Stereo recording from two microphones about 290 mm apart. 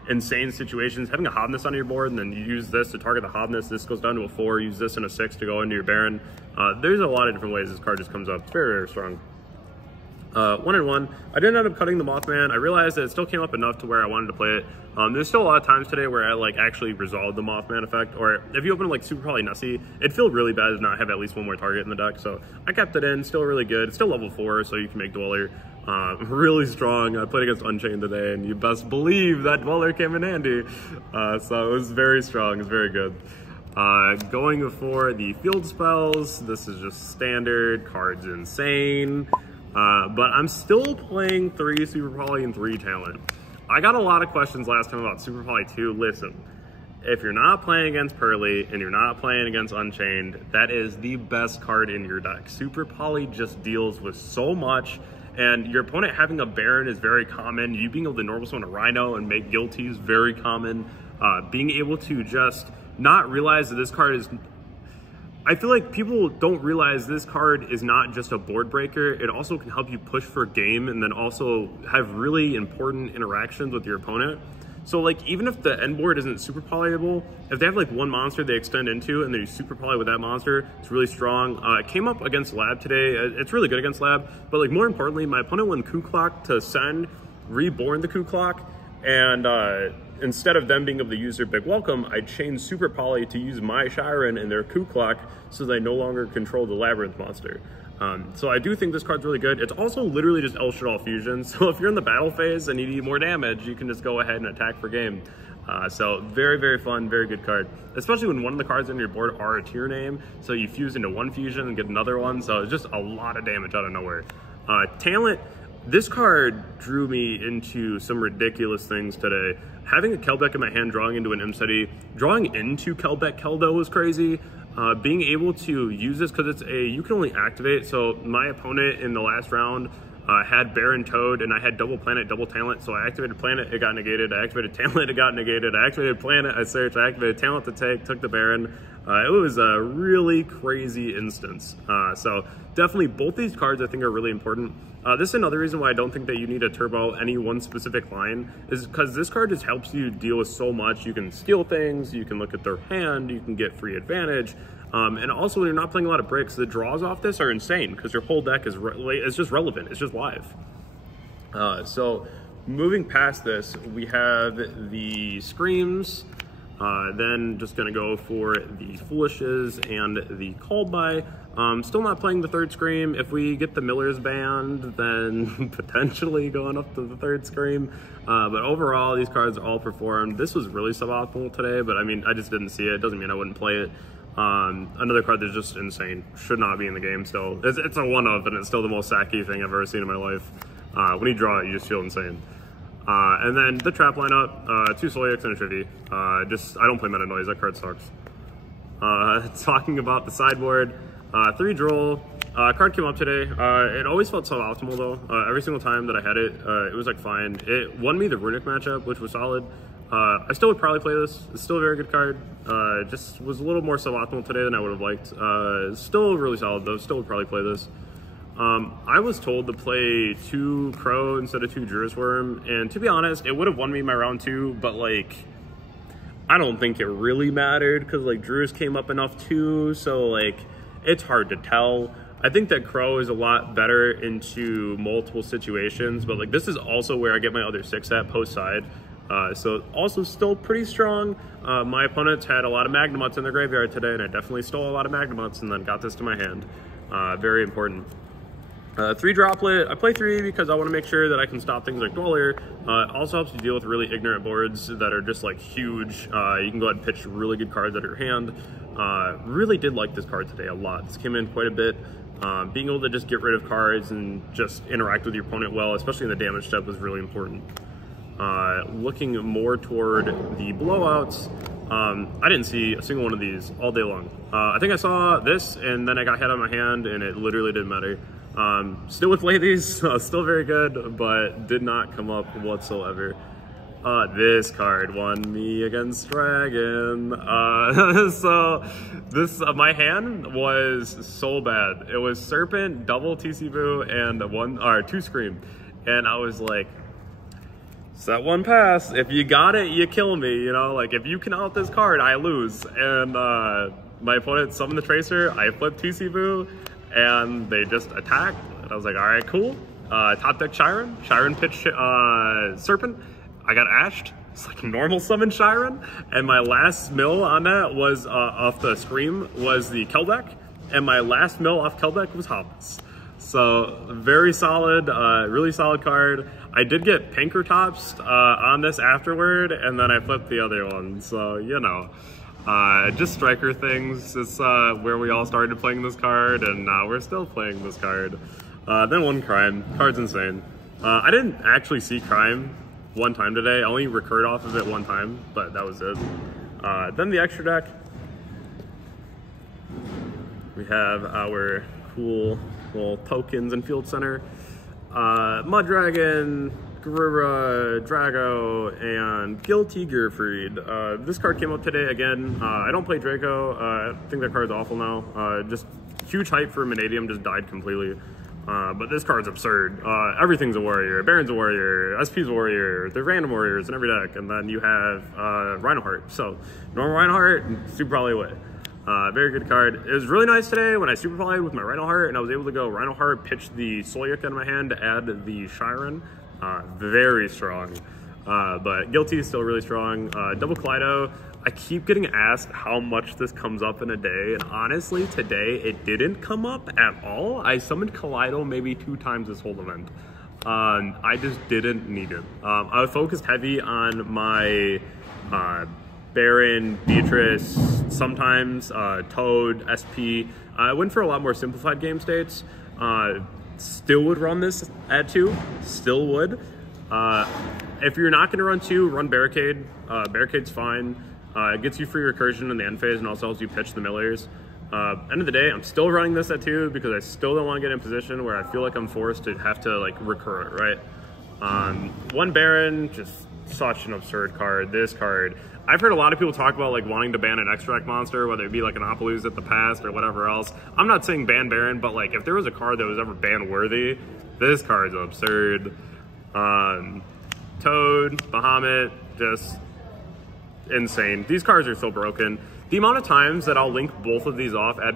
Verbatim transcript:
insane situations, having a Hobness on your board, and then you use this to target the Hobness. This goes down to a four, use this in a six to go into your Baron. Uh, there's a lot of different ways this card just comes up. It's very, very strong. Uh, one and one. I didn't end up cutting the Mothman. I realized that it still came up enough to where I wanted to play it. Um, there's still a lot of times today where I like actually resolved the Mothman effect, or if you open like Super Poly Nessie, it'd feel really bad to not have at least one more target in the deck. So I kept it in, still really good. It's still level four, so you can make Dweller. Uh, really strong. I played against Unchained today, and you best believe that Dweller came in handy. Uh, so it was very strong. It was very good. Uh, going for the field spells, this is just standard. Card's insane. Uh, but I'm still playing three Super Poly and three Talent. I got a lot of questions last time about Super Poly two. Listen, if you're not playing against Pearly and you're not playing against Unchained, that is the best card in your deck. Super Poly just deals with so much, and your opponent having a Baron is very common. You being able to normal summon a Rhino and make Guilty is very common. Uh, being able to just not realize that this card is... I feel like people don't realize this card is not just a board breaker. It also can help you push for a game and then also have really important interactions with your opponent. So like, even if the end board isn't super polyable, if they have like one monster they extend into and they super poly with that monster, it's really strong. Uh, it came up against Lab today. It's really good against Lab, but like more importantly, my opponent went Coup Clock to send Reborn the Coup Clock, and uh, instead of them being able to use their Big Welcome, I chained Super Poly to use my Shiren and their Coup Clock so they no longer control the Labyrinth monster. Um, so I do think this card's really good. It's also literally just El Shaddoll Fusion. So if you're in the battle phase and you need more damage, you can just go ahead and attack for game. Uh, so very, very fun, very good card. Especially when one of the cards on your board are a tier name. So you fuse into one fusion and get another one. So it's just a lot of damage out of nowhere. Uh, Talent. This card drew me into some ridiculous things today. Having a Kelbeck in my hand, drawing into an Imseti, drawing into Kelbeck Keldo was crazy. Uh, being able to use this, because it's a, you can only activate, so my opponent in the last round uh, had Baron Toad, and I had double Planet, double Talent, so I activated Planet, it got negated, I activated Talent, it got negated, I activated Planet, I searched, I activated Talent to take, took the Baron. Uh, it was a really crazy instance. Uh, so definitely both these cards I think are really important. Uh, this is another reason why I don't think that you need to turbo any one specific line, is because this card just helps you deal with so much. You can steal things, you can look at their hand, you can get free advantage. Um, and also when you're not playing a lot of bricks, the draws off this are insane because your whole deck is re it's just relevant, it's just live. Uh, so moving past this, we have the Screams. Uh, then just gonna go for the Foolishes and the Called By. Um, still not playing the third Scream. If we get the Miller's banned, then potentially going up to the third Scream. Uh, but overall, these cards all performed. This was really suboptimal today, but I mean, I just didn't see it. It doesn't mean I wouldn't play it. Um, another card that's just insane. Should not be in the game still. It's, it's a one-of, and it's still the most sacky thing I've ever seen in my life. Uh, when you draw it, you just feel insane. Uh, and then the trap lineup, uh, two Solix and a Trivy. Uh, just, I don't play Meta Noise, that card sucks. Uh, talking about the sideboard, uh, three Droll. Uh, card came up today. Uh, it always felt suboptimal though. Uh, every single time that I had it, uh, it was like fine. It won me the Runic matchup, which was solid. Uh, I still would probably play this. It's still a very good card. Uh, just was a little more suboptimal today than I would have liked. Uh, still really solid though. Still would probably play this. Um, I was told to play two Crow instead of two Juris Worm, and to be honest, it would have won me my round two, but like, I don't think it really mattered because like Juris came up enough too, so like, it's hard to tell. I think that Crow is a lot better into multiple situations, but like this is also where I get my other six at post side. Uh, so also still pretty strong. Uh, my opponents had a lot of Magnamuts in their graveyard today, and I definitely stole a lot of Magnamuts and then got this to my hand. Uh, very important. Uh, three droplet, I play three because I want to make sure that I can stop things like Dweller. Uh, it also helps you deal with really ignorant boards that are just like huge. Uh, you can go ahead and pitch really good cards out of your hand. Uh, really did like this card today a lot. This came in quite a bit. Um, being able to just get rid of cards and just interact with your opponent well, especially in the damage step, was really important. Uh, looking more toward the blowouts, um, I didn't see a single one of these all day long. Uh, I think I saw this and then I got hit on my hand and it literally didn't matter. Um, still would play these, uh, still very good, but did not come up whatsoever. Uh, this card won me against Dragon. Uh, so this, uh, my hand was so bad. It was Serpent, double T C Boo, and one, or two Scream. And I was like, set one pass. If you got it, you kill me, you know? Like, if you can out this card, I lose. And, uh, my opponent summoned the Tracer, I flipped T C Boo, and they just attacked. And I was like, all right, cool. Uh, top deck Chiron. Chiron pitched uh, Serpent. I got ashed. It's like normal summon Chiron. And my last mill on that was, uh, off the Scream, was the Keldek. And my last mill off Keldek was Hoppus. So very solid, uh, really solid card. I did get Pankratops uh, on this afterward, and then I flipped the other one. So, you know. Uh, just striker things is uh, where we all started playing this card, and now we're still playing this card. Uh, then one Crime. Card's insane. Uh, I didn't actually see Crime one time today. I only recurred off of it one time, but that was it. Uh, then the extra deck. We have our cool little tokens and Field Center. Uh, Mudragon, Garura, Drago, and Guilty Gearfried. Uh, this card came up today again. Uh, I don't play Draco. Uh, I think that card's awful now. Uh, just huge hype for Mannadium, just died completely. Uh, but this card's absurd. Uh, everything's a warrior. Baron's a warrior. S P's a warrior. They're random warriors in every deck. And then you have uh, Rhinoheart. So normal Rhinoheart, Super Poly away. Uh, very good card. It was really nice today when I Super Poly'd with my Rhinoheart and I was able to go Rhinoheart, pitch the Solyuk out of my hand to add the Chiron. Uh, very strong. Uh, but Guilty is still really strong. Uh, double Kaleido. I keep getting asked how much this comes up in a day, and honestly, today it didn't come up at all. I summoned Kaleido maybe two times this whole event. Um, I just didn't need it. Um, I focused heavy on my uh, Baron, Beatrice, sometimes uh, Toad, S P. I went for a lot more simplified game states. Uh, still would run this at two, still would. Uh, if you're not gonna run two, run Barricade. Uh, Barricade's fine. Uh, it gets you free recursion in the end phase and also helps you pitch the millers. Uh, end of the day, I'm still running this at two because I still don't want to get in a position where I feel like I'm forced to have to like recur it, right? Um, one Baron, just such an absurd card. This card, I've heard a lot of people talk about like wanting to ban an extract monster, whether it be like an Apollou's at the past or whatever else. I'm not saying ban Baron, but like if there was a card that was ever ban worthy, this card's absurd. Um, Toad, Bahamut, just insane. These cards are so broken. The amount of times that I'll link both of these off at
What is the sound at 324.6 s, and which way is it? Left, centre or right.
Speech, centre.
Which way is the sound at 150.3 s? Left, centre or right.
Centre.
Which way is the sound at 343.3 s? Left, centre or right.
Centre.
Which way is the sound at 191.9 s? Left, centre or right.
Centre.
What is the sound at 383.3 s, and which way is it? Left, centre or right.
Speech, centre.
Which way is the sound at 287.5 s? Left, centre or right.
Centre.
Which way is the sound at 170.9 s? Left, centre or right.
Left.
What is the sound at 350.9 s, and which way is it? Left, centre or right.
Speech, centre.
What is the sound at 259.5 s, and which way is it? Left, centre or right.
Speech, centre.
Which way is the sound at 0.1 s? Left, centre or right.
Centre.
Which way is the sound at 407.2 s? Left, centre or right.
Centre.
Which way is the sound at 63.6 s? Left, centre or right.
Centre.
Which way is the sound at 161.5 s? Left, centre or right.
Centre.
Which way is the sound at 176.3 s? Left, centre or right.
Centre.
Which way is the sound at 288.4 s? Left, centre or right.
Centre.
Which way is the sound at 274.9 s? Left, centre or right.
Left.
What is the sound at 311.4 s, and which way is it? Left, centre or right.
Speech, centre.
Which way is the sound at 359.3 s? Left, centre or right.
Centre.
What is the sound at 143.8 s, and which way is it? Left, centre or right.
Speech, centre.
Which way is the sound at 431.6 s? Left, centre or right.
Centre.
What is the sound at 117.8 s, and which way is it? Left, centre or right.
Speech, centre.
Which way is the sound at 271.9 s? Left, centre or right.
Centre.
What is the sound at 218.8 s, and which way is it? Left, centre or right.
Speech, centre.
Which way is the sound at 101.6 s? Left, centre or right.
Centre.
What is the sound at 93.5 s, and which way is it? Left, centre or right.
Speech, centre.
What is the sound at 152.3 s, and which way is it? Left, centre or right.
Speech, centre.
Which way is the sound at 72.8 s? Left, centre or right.
Centre.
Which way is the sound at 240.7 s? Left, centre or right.
Centre.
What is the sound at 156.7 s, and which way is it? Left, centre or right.
Speech, centre.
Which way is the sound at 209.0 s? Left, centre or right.
Centre.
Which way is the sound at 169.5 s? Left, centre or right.
Centre.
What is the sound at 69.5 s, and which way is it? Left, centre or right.
Speech, centre.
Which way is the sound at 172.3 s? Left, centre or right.
Centre.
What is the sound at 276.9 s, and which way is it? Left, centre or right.
Speech, centre.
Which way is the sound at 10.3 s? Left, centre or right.
Centre.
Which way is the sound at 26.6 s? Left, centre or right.
Centre.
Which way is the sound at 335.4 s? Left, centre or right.
Centre.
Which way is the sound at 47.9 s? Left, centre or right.
Centre.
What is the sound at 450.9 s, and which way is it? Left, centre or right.
Speech, centre.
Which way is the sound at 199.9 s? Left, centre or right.
Centre.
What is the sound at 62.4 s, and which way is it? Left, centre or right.
A man's voice, left.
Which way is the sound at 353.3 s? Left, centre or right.
Centre.